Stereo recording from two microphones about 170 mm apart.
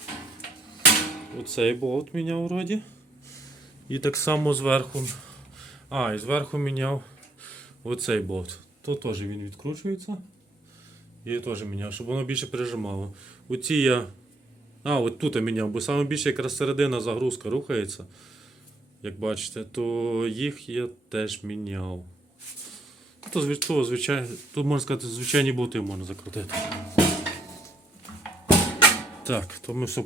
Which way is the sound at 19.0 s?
Centre (ahead or behind).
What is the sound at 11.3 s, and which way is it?
Speech, 10° right (ahead or behind).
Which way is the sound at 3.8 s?
25° left (ahead or behind).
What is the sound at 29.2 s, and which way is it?
Speech, 10° left (ahead or behind).